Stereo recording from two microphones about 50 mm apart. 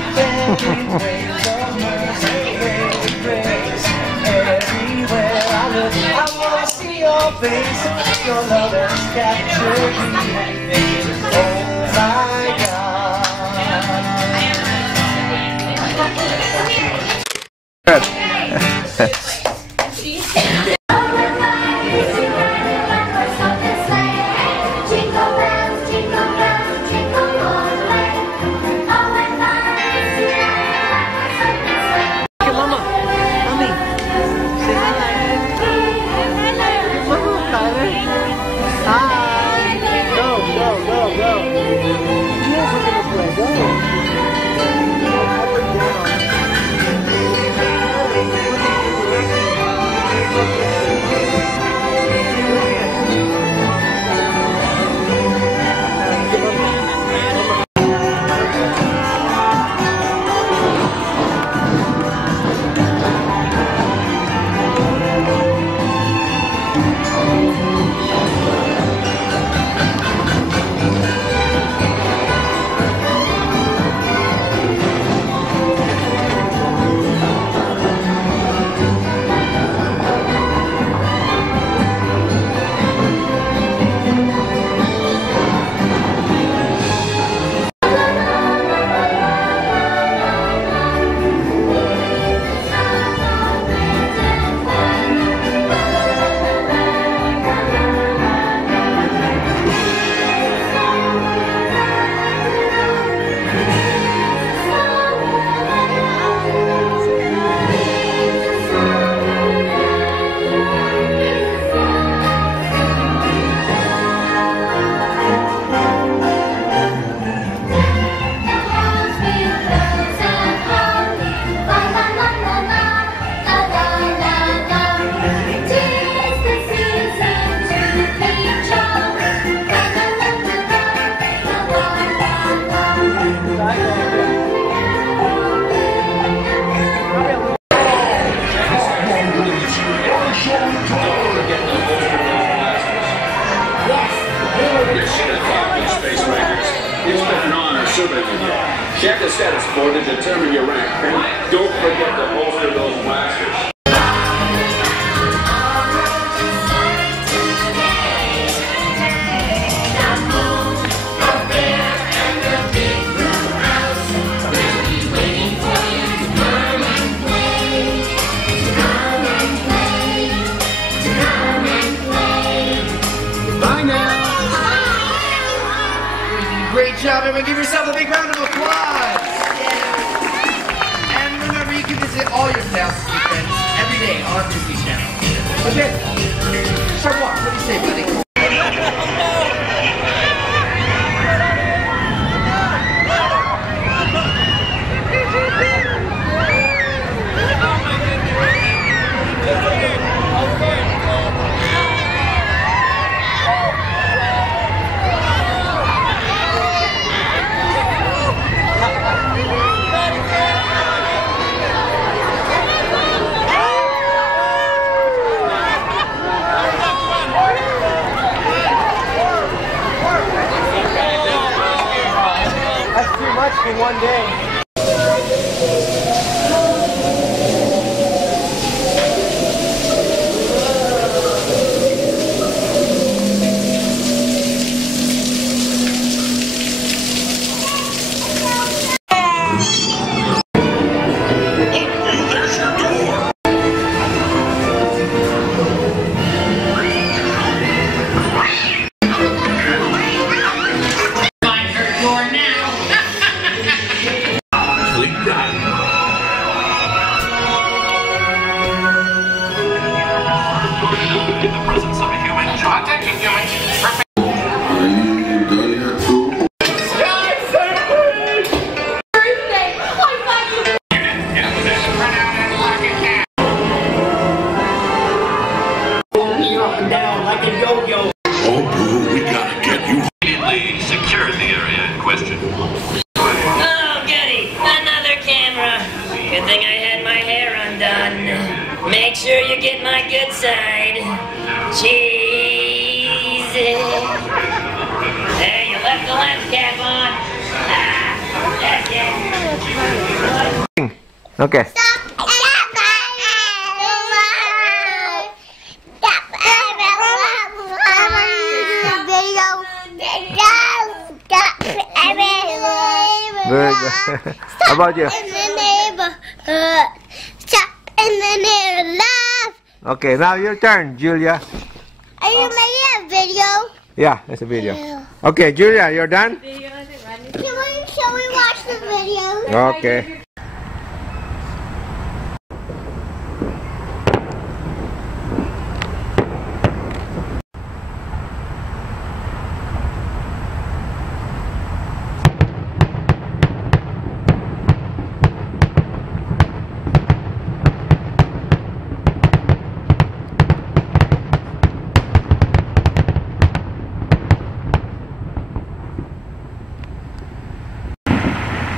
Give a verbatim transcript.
Face your love has captured me. Oh my God. Mama, mommy, say hi. Hi! Go, go, go, go! Yes, look at this way, go! Up and down. Check the status board to determine your rank, and don't forget to bolster those blasters. Great job, everyone. Give yourself a big round of applause. Yeah. And remember, you can visit all your classes and friends every day on Peut-être savoir policer, pas des in one day. Good thing I had my hair undone. Make sure you get my good side. Cheese. There, you left the lens cap on. Ah, that's it. Okay. Very good. How about you? Stop in the neighborhood. Okay, now your turn, Julia. Are you making a video? Yeah, it's a video. Okay, Julia, you're done? Can we, shall we watch the video? Okay.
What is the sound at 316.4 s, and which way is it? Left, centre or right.
Babbling, centre.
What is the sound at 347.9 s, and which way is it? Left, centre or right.
Fireworks, centre.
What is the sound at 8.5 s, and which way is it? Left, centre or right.
Music, centre.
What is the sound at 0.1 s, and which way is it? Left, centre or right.
Music, centre.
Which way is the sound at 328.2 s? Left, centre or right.
Left.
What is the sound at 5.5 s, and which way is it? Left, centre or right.
Music, centre.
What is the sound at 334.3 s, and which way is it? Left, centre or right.
Fireworks, centre.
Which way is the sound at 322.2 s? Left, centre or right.
Left.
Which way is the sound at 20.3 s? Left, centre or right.
Centre.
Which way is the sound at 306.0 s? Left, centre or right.
Centre.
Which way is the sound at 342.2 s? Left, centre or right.
Centre.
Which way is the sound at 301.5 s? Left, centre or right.
Centre.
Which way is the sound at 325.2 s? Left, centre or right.
Left.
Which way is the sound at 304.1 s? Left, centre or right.
Centre.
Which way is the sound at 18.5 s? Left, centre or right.
Left.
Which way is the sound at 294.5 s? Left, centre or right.
Centre.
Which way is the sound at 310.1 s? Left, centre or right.
Centre.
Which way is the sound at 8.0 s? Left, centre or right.
Centre.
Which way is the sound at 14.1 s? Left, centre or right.
Centre.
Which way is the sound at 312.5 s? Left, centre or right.
Centre.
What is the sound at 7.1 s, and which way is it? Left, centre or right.
Music, centre.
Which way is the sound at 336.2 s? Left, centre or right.
Centre.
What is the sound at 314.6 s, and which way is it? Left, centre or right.
Dog, centre.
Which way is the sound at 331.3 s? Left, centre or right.
Centre.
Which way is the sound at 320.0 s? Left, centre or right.
Centre.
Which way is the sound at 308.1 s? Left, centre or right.
Centre.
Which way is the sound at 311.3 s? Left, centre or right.
Centre.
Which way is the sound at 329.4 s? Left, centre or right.
Centre.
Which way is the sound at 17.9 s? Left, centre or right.
Left.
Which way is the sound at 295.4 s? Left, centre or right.
Centre.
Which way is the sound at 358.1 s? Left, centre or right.
Right.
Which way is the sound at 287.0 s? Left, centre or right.
Centre.